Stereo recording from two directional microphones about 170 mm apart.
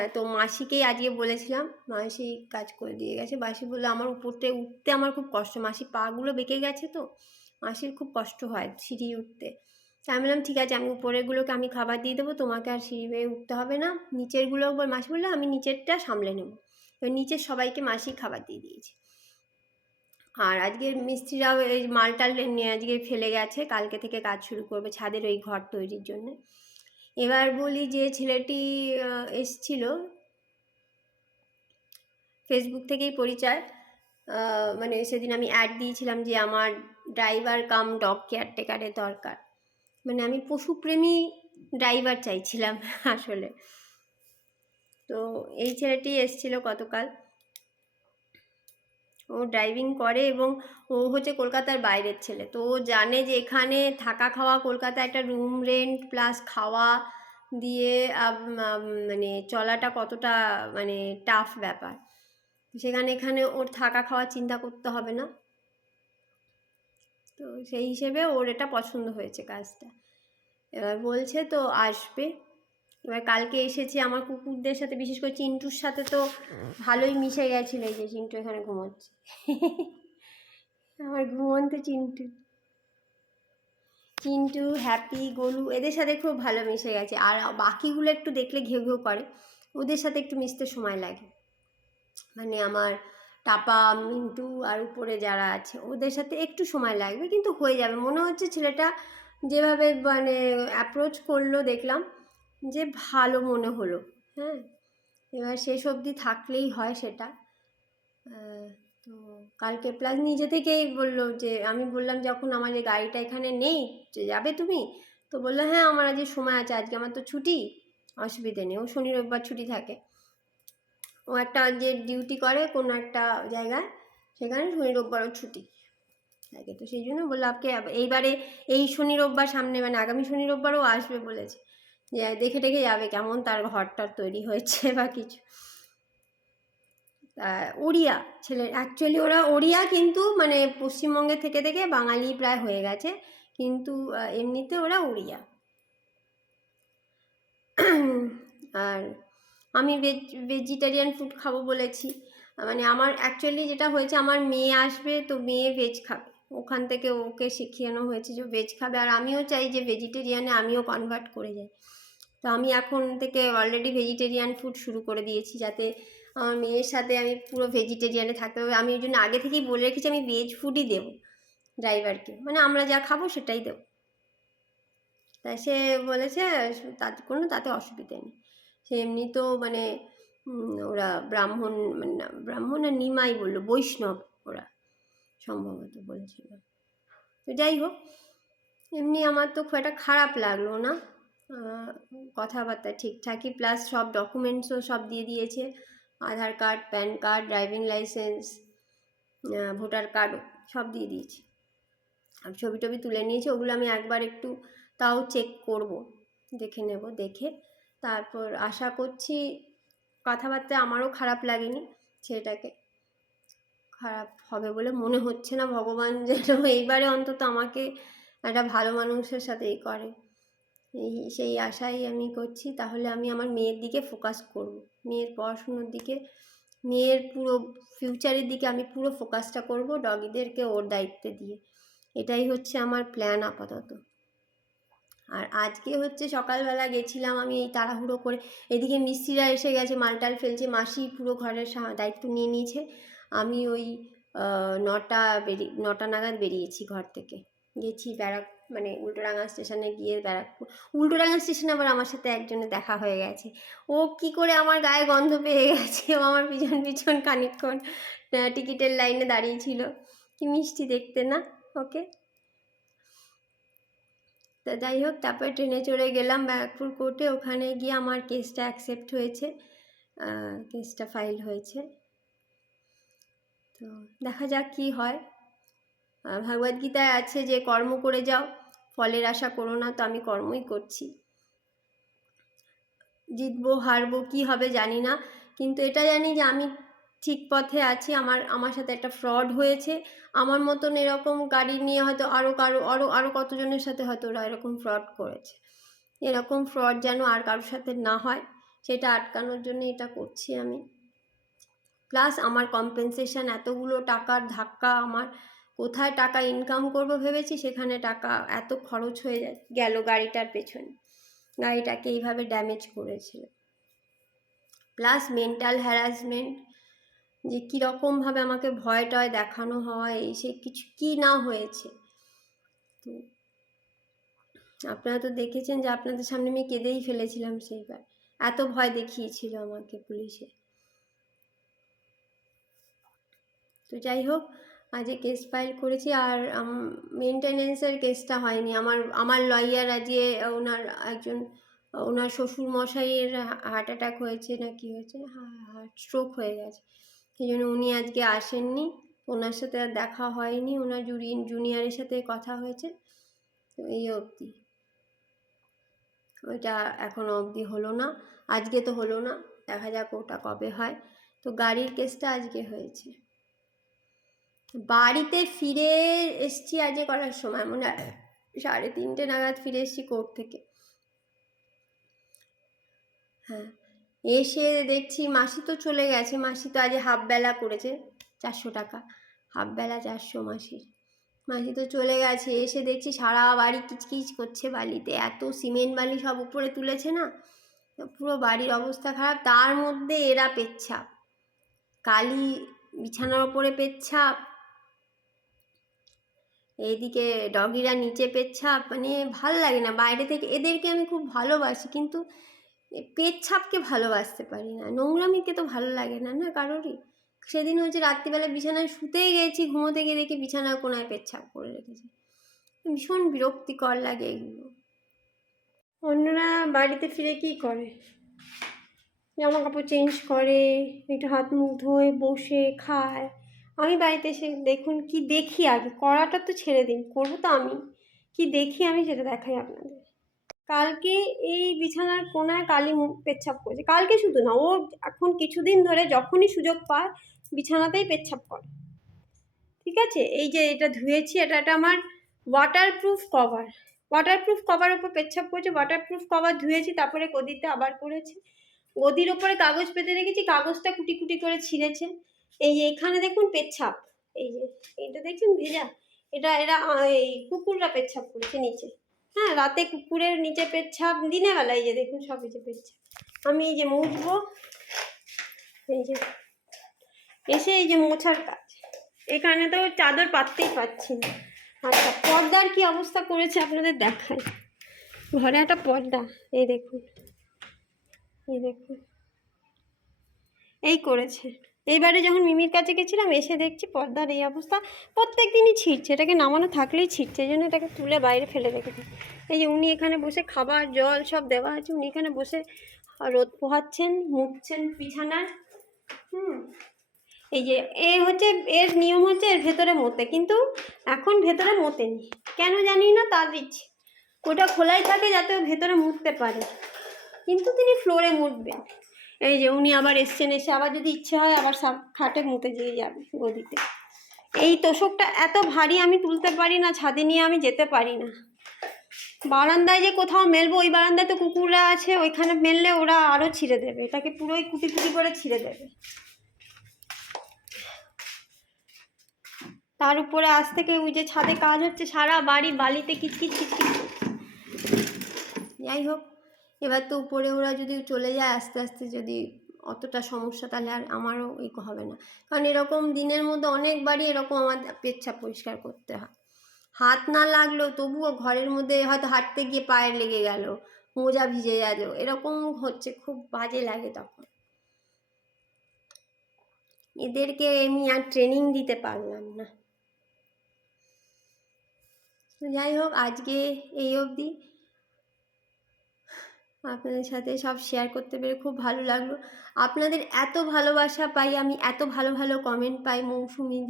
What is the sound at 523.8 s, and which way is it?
Speech, 25° left (ahead or behind).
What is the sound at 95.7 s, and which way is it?
A woman's voice, 20° left (ahead or behind).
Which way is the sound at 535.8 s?
20° left (ahead or behind).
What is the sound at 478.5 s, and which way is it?
A woman's voice, centre (ahead or behind).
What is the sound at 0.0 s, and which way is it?
A woman's voice, 20° left (ahead or behind).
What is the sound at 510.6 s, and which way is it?
A woman's voice, 30° left (ahead or behind).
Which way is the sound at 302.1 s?
20° left (ahead or behind).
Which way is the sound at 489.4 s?
15° left (ahead or behind).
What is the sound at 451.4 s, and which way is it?
A woman's voice, 5° left (ahead or behind).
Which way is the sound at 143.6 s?
20° left (ahead or behind).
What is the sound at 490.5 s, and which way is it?
A woman's voice, 75° left (ahead or behind).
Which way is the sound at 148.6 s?
20° left (ahead or behind).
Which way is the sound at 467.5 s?
25° left (ahead or behind).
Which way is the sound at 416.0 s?
20° left (ahead or behind).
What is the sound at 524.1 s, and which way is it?
Speech, 10° left (ahead or behind).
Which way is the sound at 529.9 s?
35° left (ahead or behind).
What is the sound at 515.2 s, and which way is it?
A woman's voice, 30° left (ahead or behind).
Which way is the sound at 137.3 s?
15° left (ahead or behind).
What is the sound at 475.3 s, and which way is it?
Speech, 55° left (ahead or behind).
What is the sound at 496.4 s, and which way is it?
Speech, 5° left (ahead or behind).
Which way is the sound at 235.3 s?
15° left (ahead or behind).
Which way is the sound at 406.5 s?
15° left (ahead or behind).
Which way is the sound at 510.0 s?
40° left (ahead or behind).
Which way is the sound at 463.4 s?
20° left (ahead or behind).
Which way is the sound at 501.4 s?
15° left (ahead or behind).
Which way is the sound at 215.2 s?
20° left (ahead or behind).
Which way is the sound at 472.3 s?
30° left (ahead or behind).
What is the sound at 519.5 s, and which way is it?
Speech, 40° left (ahead or behind).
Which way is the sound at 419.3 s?
20° left (ahead or behind).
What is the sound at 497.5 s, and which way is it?
A woman's voice, 35° left (ahead or behind).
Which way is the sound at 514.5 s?
45° left (ahead or behind).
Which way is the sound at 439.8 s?
10° left (ahead or behind).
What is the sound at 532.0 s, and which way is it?
A woman's voice, 5° left (ahead or behind).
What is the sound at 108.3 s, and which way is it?
A woman's voice, 20° left (ahead or behind).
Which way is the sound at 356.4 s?
20° left (ahead or behind).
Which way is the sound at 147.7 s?
20° left (ahead or behind).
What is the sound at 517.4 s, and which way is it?
Speech, 45° left (ahead or behind).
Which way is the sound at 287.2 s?
15° left (ahead or behind).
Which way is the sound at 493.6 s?
25° left (ahead or behind).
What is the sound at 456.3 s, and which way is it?
A woman's voice, centre (ahead or behind).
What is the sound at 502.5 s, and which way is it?
Speech, 10° left (ahead or behind).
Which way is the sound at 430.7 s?
10° left (ahead or behind).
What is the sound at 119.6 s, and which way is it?
A woman's voice, 20° left (ahead or behind).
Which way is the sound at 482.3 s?
35° left (ahead or behind).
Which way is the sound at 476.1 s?
25° left (ahead or behind).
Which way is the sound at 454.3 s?
5° right (ahead or behind).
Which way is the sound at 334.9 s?
20° left (ahead or behind).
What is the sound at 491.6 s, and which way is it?
Speech, 10° left (ahead or behind).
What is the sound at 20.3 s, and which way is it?
A woman's voice, 15° left (ahead or behind).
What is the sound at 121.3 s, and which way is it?
A woman's voice, 15° left (ahead or behind).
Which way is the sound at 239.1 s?
15° left (ahead or behind).